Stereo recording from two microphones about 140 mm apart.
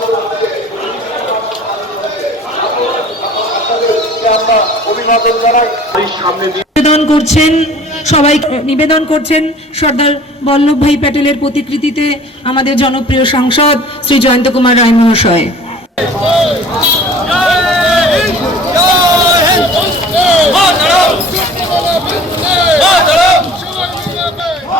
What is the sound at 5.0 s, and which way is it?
A man's voice, 75° left (ahead or behind).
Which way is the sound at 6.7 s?
50° left (ahead or behind).